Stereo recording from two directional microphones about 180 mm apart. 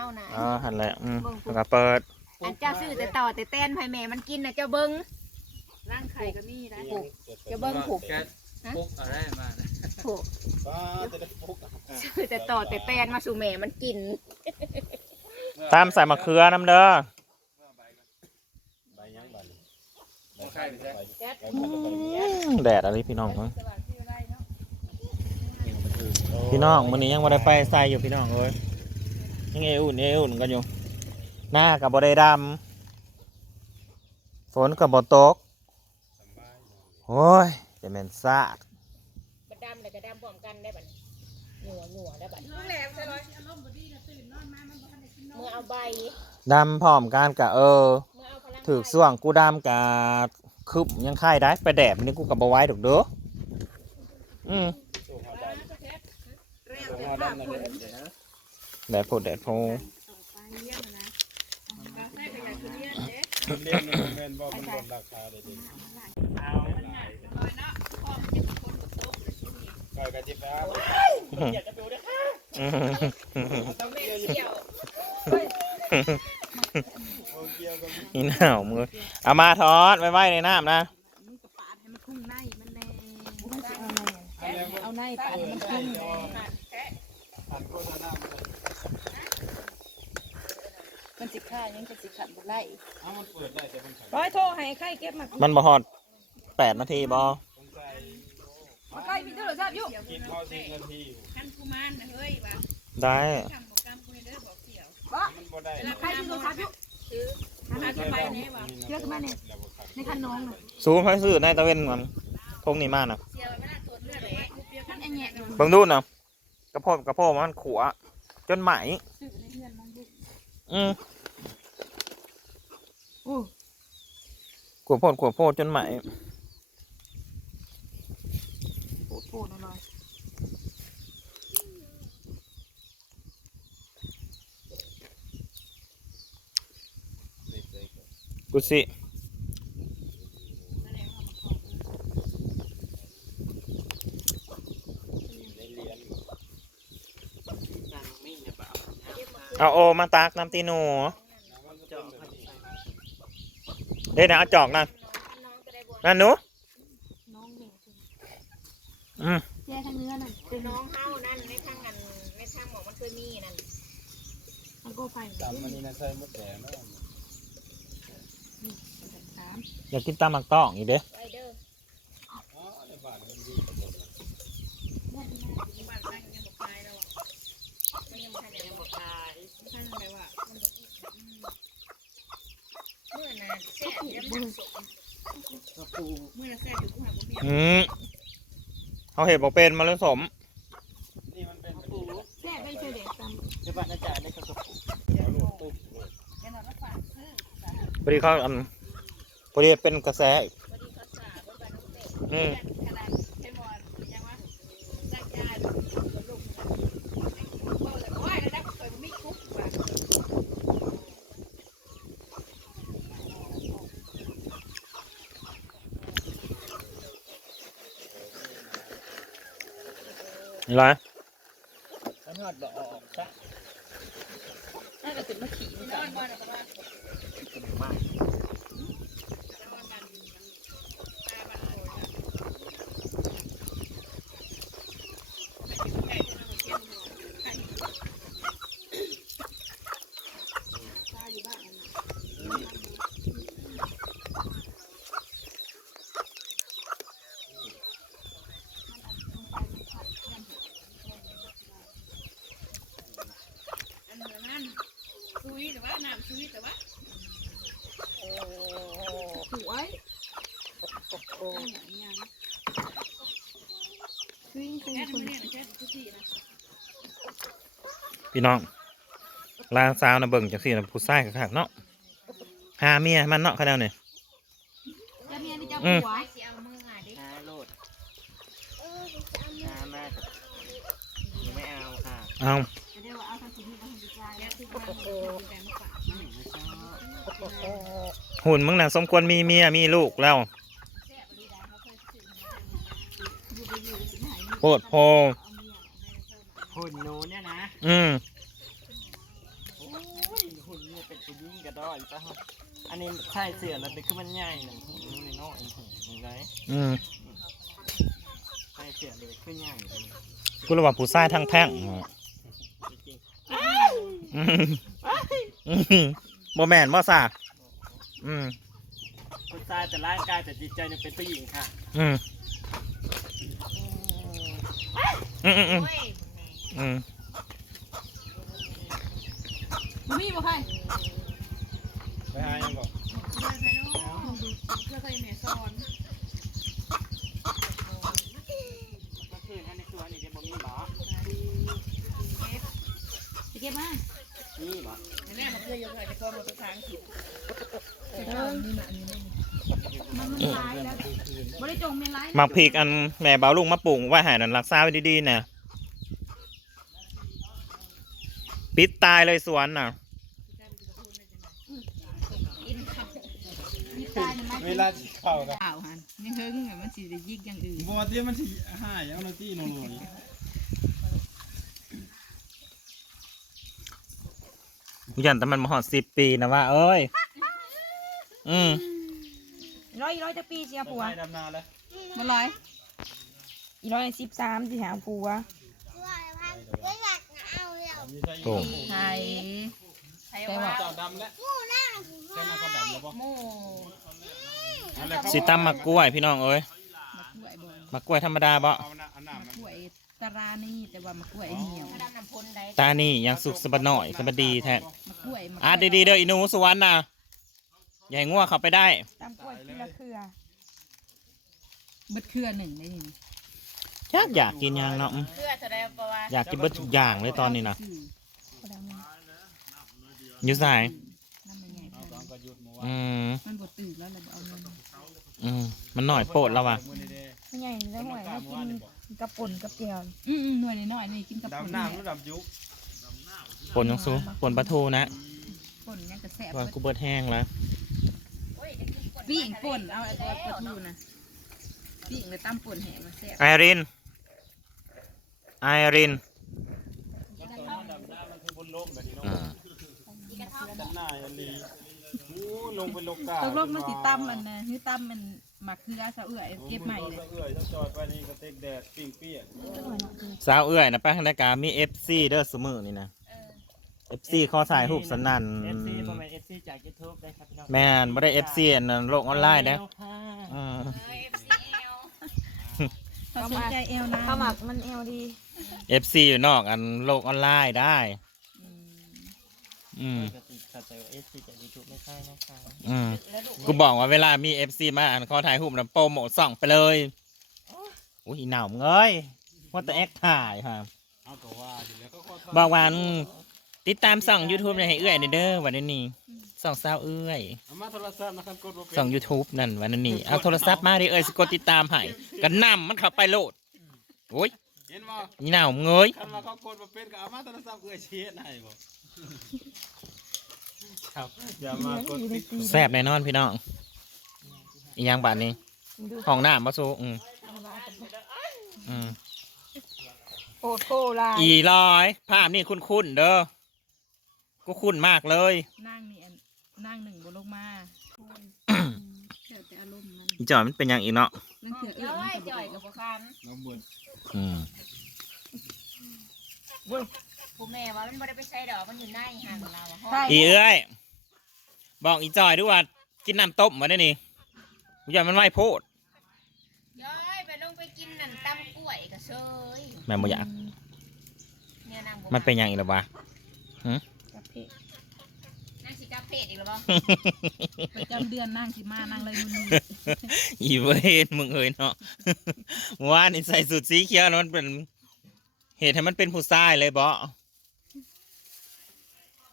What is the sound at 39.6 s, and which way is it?
Snake, 35° right (ahead or behind).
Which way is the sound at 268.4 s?
5° right (ahead or behind).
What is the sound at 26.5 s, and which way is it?
Speech, 20° right (ahead or behind).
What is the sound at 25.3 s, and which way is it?
Vehicle, 55° right (ahead or behind).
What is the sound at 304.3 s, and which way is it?
Speech, 15° right (ahead or behind).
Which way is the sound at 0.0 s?
20° right (ahead or behind).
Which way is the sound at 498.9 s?
35° left (ahead or behind).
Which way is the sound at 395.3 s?
30° left (ahead or behind).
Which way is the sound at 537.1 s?
45° right (ahead or behind).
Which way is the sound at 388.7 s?
25° right (ahead or behind).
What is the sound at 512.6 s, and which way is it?
Speech, 30° left (ahead or behind).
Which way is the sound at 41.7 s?
35° right (ahead or behind).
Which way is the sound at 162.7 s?
45° right (ahead or behind).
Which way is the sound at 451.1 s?
25° right (ahead or behind).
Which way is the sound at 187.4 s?
20° right (ahead or behind).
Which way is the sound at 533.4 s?
65° right (ahead or behind).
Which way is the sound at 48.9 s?
20° right (ahead or behind).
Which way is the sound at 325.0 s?
15° right (ahead or behind).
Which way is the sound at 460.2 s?
25° left (ahead or behind).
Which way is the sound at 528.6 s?
Centre (ahead or behind).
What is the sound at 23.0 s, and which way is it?
Speech, 15° left (ahead or behind).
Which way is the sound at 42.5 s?
15° left (ahead or behind).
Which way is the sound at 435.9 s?
15° right (ahead or behind).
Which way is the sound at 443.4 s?
Centre (ahead or behind).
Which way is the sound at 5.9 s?
60° right (ahead or behind).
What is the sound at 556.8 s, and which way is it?
Speech, 30° left (ahead or behind).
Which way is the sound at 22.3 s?
Centre (ahead or behind).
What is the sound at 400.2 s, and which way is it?
Speech, 30° right (ahead or behind).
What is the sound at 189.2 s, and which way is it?
Speech, 20° right (ahead or behind).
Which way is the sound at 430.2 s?
35° right (ahead or behind).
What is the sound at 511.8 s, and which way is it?
Speech, 15° right (ahead or behind).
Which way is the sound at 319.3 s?
15° right (ahead or behind).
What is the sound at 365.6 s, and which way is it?
Speech, 50° left (ahead or behind).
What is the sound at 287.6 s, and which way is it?
Speech, 10° right (ahead or behind).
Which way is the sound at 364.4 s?
35° right (ahead or behind).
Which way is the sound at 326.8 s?
Centre (ahead or behind).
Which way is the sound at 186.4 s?
60° right (ahead or behind).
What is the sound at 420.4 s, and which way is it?
Speech, 35° left (ahead or behind).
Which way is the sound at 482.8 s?
30° left (ahead or behind).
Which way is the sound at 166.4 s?
55° right (ahead or behind).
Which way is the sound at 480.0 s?
35° left (ahead or behind).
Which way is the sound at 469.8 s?
25° right (ahead or behind).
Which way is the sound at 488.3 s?
30° left (ahead or behind).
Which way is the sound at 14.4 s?
55° right (ahead or behind).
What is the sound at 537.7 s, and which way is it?
Speech, 75° right (ahead or behind).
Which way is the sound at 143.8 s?
5° right (ahead or behind).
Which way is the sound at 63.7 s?
10° right (ahead or behind).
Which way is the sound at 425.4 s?
35° left (ahead or behind).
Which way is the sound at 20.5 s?
60° right (ahead or behind).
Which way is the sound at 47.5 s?
20° right (ahead or behind).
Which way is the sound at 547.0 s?
65° right (ahead or behind).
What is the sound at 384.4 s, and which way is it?
A woman's voice, 15° left (ahead or behind).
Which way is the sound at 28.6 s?
55° left (ahead or behind).